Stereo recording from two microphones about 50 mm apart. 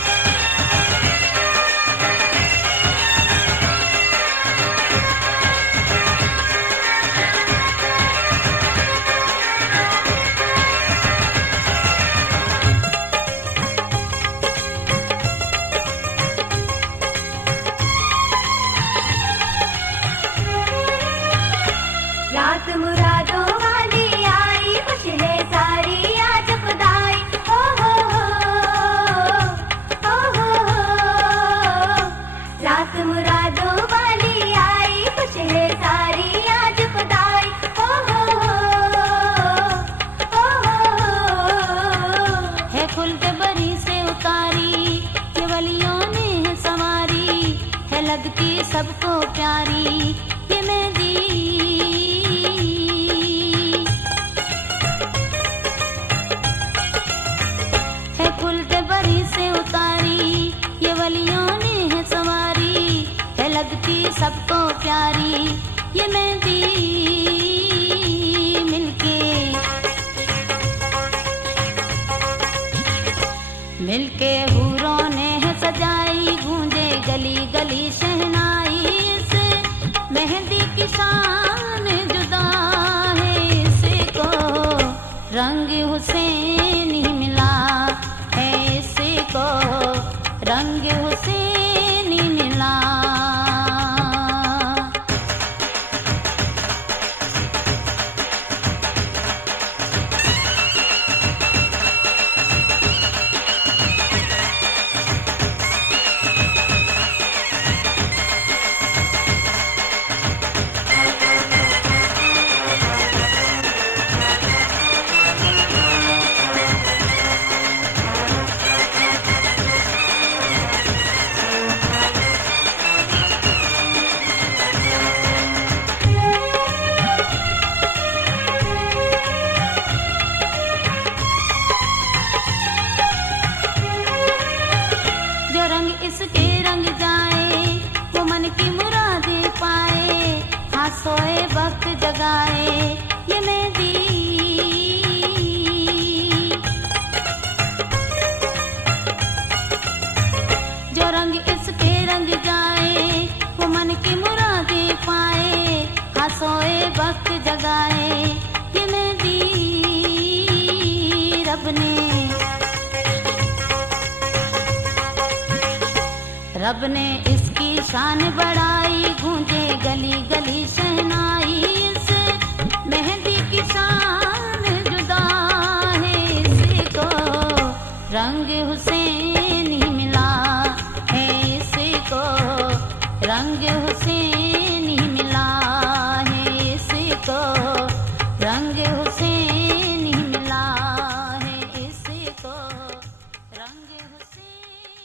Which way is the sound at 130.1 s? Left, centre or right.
Right.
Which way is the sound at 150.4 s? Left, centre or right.
Right.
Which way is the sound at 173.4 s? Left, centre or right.
Right.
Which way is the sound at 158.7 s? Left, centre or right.
Right.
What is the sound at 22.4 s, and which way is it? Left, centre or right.
Music, right.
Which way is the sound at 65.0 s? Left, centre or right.
Right.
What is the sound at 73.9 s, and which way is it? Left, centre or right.
Music, right.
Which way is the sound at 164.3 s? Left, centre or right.
Right.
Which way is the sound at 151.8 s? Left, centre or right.
Right.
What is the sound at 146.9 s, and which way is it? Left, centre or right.
Music, right.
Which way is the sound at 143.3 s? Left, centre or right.
Right.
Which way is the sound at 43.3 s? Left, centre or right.
Right.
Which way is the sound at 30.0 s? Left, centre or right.
Right.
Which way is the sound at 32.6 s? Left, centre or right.
Right.